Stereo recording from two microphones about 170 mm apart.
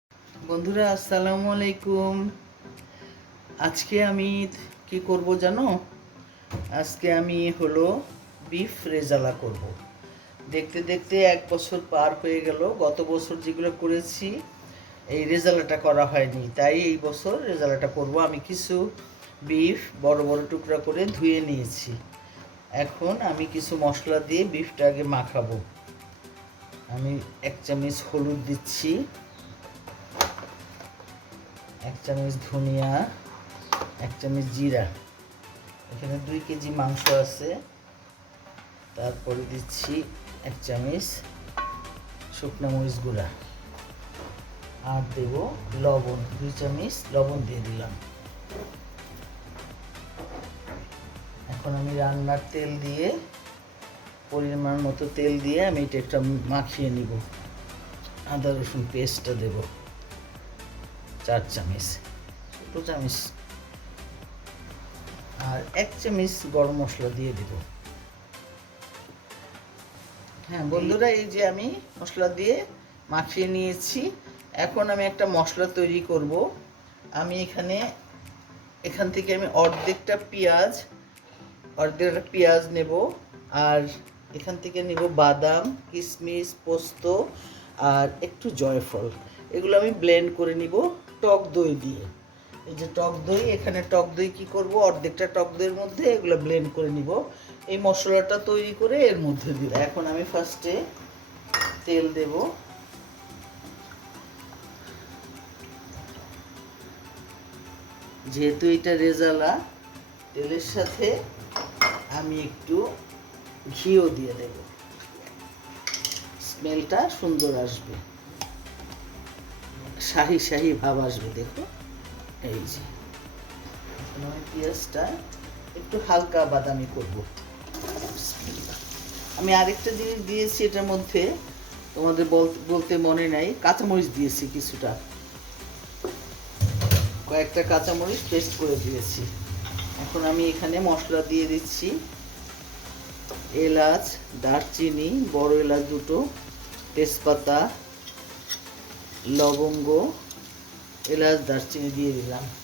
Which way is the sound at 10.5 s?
50° right (ahead or behind).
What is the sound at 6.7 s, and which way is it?
Speech, 50° right (ahead or behind).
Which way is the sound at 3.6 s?
50° right (ahead or behind).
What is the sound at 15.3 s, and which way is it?
Speech, 50° right (ahead or behind).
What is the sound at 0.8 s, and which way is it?
Speech, 60° right (ahead or behind).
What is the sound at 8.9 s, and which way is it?
Speech, 45° right (ahead or behind).